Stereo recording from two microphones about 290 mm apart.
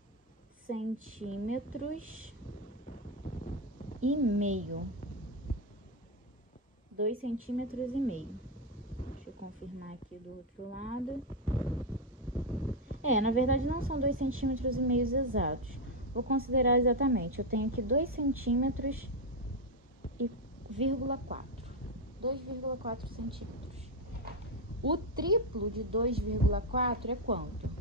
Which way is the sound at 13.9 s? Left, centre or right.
Right.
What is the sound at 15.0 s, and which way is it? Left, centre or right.
A woman's voice, right.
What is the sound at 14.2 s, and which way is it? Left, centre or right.
A woman's voice, right.